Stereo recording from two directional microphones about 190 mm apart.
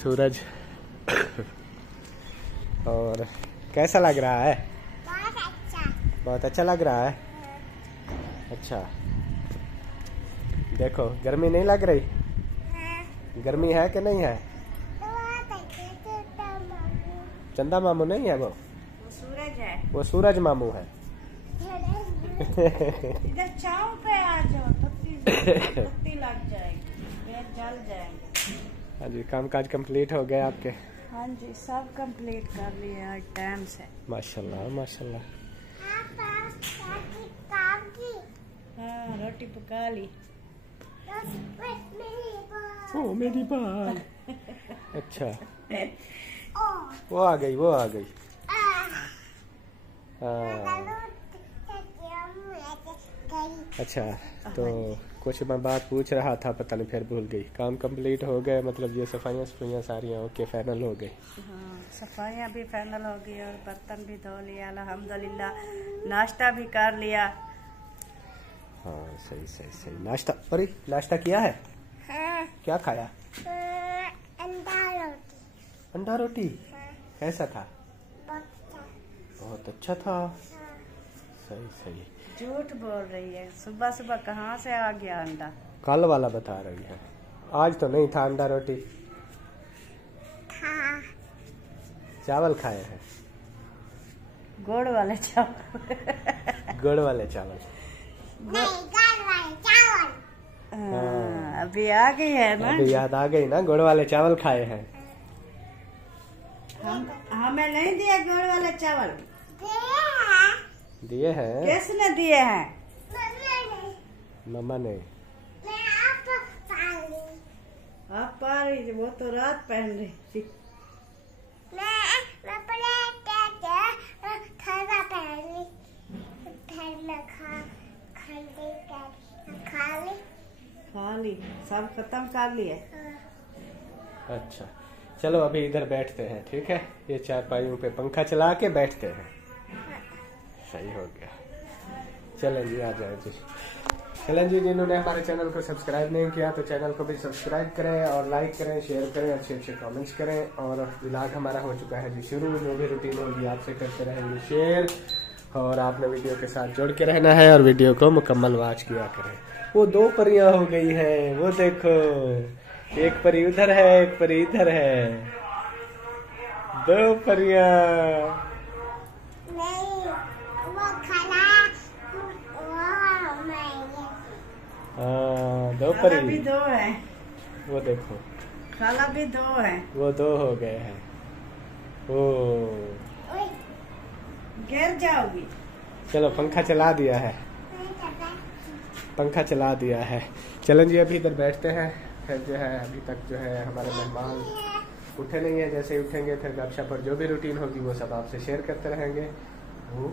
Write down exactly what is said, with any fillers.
सूरज और कैसा लग रहा है? बहुत अच्छा। बहुत अच्छा लग रहा है। अच्छा, देखो गर्मी नहीं लग रही? गर्मी है कि नहीं है? चंदा मामू नहीं है, वो वो सूरज है। वो सूरज मामू है। इधर छांव पे आ जाओ, तत्ती तत्ती लग जाएगी, पेड़ जल जाएंगे। हाँ जी, काम काज कंप्लीट हो गए आपके? हाँ जी, सब कंप्लीट कर लिए आज टाइम से। माशाल्लाह माशाल्लाह। हाँ, रोटी पका ली। ओ मेरी बाल। अच्छा, वो आ गई, वो आ गई। हाँ। अच्छा, तो कुछ मैं बात पूछ रहा था, पता नहीं फिर भूल गई। काम कंप्लीट हो गए, मतलब ये सफाइयाँ सफाइयाँ सारी ओके फाइनल हो गई? हाँ, सफाइयाँ भी फाइनल हो गई और बर्तन भी धो लिया अल्हम्दुलिल्लाह। नाश्ता भी कर लिया। हाँ, सही सही सही। नाश्ता अरे नाश्ता किया है? हाँ। क्या खाया? अंडा रोटी। अंडा रोटी? हाँ। कैसा था? बहुत अच्छा। बहुत अच्छा था। हाँ। सही सही। झूठ बोल रही है, सुबह सुबह कहाँ से आ गया अंडा? कल वाला बता रही है, आज तो नहीं था अंडा रोटी। हाँ। चावल खाए हैं? गुड़ वाले चावल। गुड़ वाले चावल नहीं, गुड़ वाले चावल। हाँ, अभी आ गई है ना, अभी याद आ गई ना, गुड़ वाले चावल खाए हैं। हम हमें नहीं दिया गुड़ वाले चावल? दिए हैं। किसने दिए हैं? मम्मा ने। मैं आप पाली। आप पाली, वो तो रात पहन रही थी। मैं मैं खाना पहन ली, फिर मैं खा खा ली खा ली सब खत्म कर लिए। अच्छा, चलो अभी इधर बैठते हैं, ठीक है? ये चारपाइयों पे पंखा चला के बैठते हैं। सही हो गया। चलें जी, आ जाए जी। चलें जी, जिन्होंने हमारे चैनल को सब्सक्राइब नहीं किया तो चैनल को भी सब्सक्राइब करें और लाइक करें, शेयर करें, अच्छे अच्छे कमेंट्स करें। और व्लॉग हमारा हो चुका है जी शुरू, जो भी रूटीन होगी आपसे करते रहेंगे शेयर, और आपने वीडियो के साथ जुड़ के रहना है और वीडियो को मुकम्मल वॉच किया करें। वो दो परियां हो गई हैं, वो देखो, एक परी उधर है, एक परी इधर है। दो परियां। हाँ, दो परी भी दो है। वो देखो, खाला भी दो है। वो दो हो गए हैं। ओ, गिर जाओगी। चलो पंखा चला दिया है, पंखा चला दिया है। चलें जी, अभी इधर बैठते हैं। फिर जो है अभी तक जो है हमारे मेहमान उठे नहीं है, जैसे ही उठेंगे फिर गपशप पर जो भी रूटीन होगी वो सब आपसे शेयर करते रहेंगे।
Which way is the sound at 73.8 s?
5° left (ahead or behind).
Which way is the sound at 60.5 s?
10° left (ahead or behind).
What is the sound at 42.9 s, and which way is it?
Speech, 10° left (ahead or behind).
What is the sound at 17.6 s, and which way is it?
Speech, 10° left (ahead or behind).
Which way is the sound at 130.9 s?
40° right (ahead or behind).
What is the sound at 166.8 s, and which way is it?
Speech, 5° left (ahead or behind).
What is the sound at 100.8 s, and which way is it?
Speech, 15° left (ahead or behind).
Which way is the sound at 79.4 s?
10° left (ahead or behind).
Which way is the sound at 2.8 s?
15° left (ahead or behind).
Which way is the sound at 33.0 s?
10° left (ahead or behind).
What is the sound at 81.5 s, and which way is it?
A woman's voice, 10° left (ahead or behind).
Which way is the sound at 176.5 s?
60° right (ahead or behind).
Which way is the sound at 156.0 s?
15° left (ahead or behind).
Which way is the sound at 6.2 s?
15° left (ahead or behind).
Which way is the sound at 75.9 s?
10° left (ahead or behind).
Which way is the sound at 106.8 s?
40° right (ahead or behind).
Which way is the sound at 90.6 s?
Centre (ahead or behind).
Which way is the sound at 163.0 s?
Centre (ahead or behind).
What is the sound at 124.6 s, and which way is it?
Child singing, 5° left (ahead or behind).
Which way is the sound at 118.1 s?
50° right (ahead or behind).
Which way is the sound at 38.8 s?
35° right (ahead or behind).